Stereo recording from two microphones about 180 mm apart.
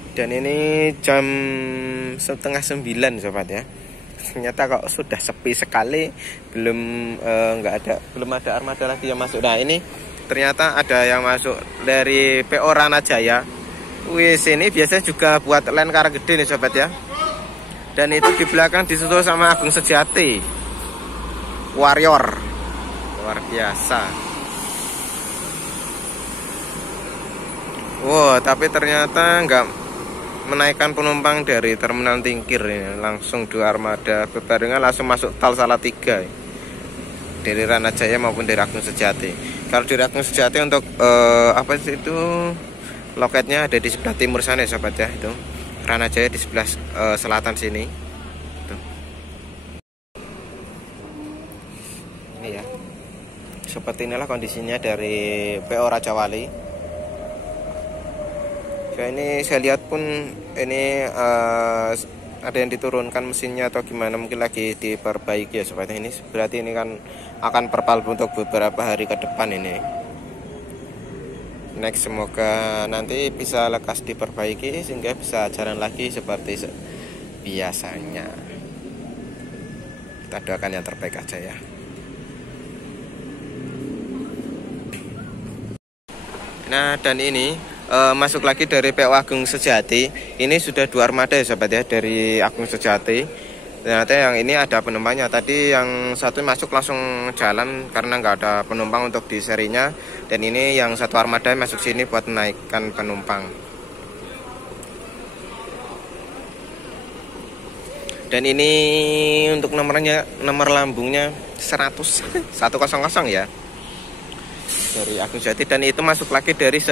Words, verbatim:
Dan ini jam setengah sembilan sobat ya. Ternyata kok sudah sepi sekali, belum nggak eh, ada belum ada armada lagi yang masuk. Nah ini ternyata ada yang masuk dari P O Ranajaya. Wis ini biasanya juga buat line Karanggede nih sobat ya. Dan itu di belakang disusul sama Agung Sejati Warrior, luar biasa. Wow, tapi ternyata nggak menaikkan penumpang dari terminal Tingkir ini, langsung dua armada berbarengan langsung masuk Tal Salatiga dari Ranajaya maupun dari Agung Sejati. Kalau dari Agung Sejati untuk uh, apa sih itu loketnya ada di sebelah timur sana ya sobat ya, itu Ranajaya di sebelah uh, selatan sini. Tuh. Ini ya, seperti inilah kondisinya dari P O Rajawali. Ya, ini saya lihat pun ini uh, ada yang diturunkan mesinnya atau gimana, mungkin lagi diperbaiki ya sobat. Ini berarti ini kan akan perpal untuk beberapa hari ke depan ini. Next, semoga nanti bisa lekas diperbaiki sehingga bisa jalan lagi seperti biasanya. Kita doakan yang terbaik aja ya. Nah, dan ini Uh, masuk lagi dari P O Agung Sejati. Ini sudah dua armada ya sobat ya dari Agung Sejati. Ternyata yang ini ada penumpangnya. Tadi yang satu masuk langsung jalan karena nggak ada penumpang untuk di serinya. Dan ini yang satu armada masuk sini buat menaikkan penumpang. Dan ini untuk nomornya, nomor lambungnya seratus satu kosong kosong ya dari Agung Sejati. Dan itu masuk lagi dari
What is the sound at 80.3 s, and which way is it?
Speech, centre (ahead or behind).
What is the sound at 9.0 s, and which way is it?
Speech, 40° right (ahead or behind).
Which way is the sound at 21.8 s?
15° right (ahead or behind).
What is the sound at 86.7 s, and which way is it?
Speech, centre (ahead or behind).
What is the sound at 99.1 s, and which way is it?
Speech, 20° right (ahead or behind).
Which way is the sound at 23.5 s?
10° right (ahead or behind).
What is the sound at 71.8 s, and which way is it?
Speech, 5° right (ahead or behind).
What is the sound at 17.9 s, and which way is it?
Speech, 15° right (ahead or behind).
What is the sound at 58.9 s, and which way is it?
Speech, centre (ahead or behind).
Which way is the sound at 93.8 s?
5° right (ahead or behind).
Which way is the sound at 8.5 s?
15° right (ahead or behind).